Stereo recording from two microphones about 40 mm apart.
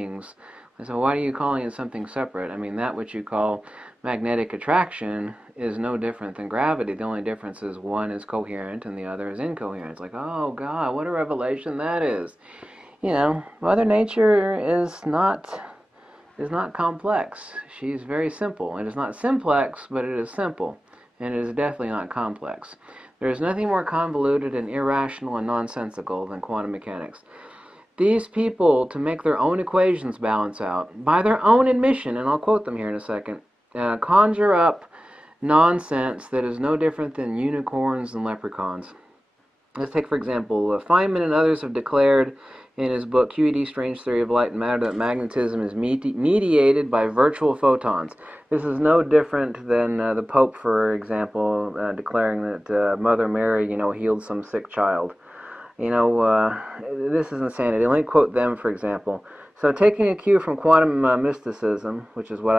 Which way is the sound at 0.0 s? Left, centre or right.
Right.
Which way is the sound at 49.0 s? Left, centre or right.
Centre.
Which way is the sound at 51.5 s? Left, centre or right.
Centre.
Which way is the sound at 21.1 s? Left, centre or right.
Right.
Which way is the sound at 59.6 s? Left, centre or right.
Right.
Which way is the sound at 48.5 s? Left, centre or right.
Right.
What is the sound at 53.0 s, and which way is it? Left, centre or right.
Speech, right.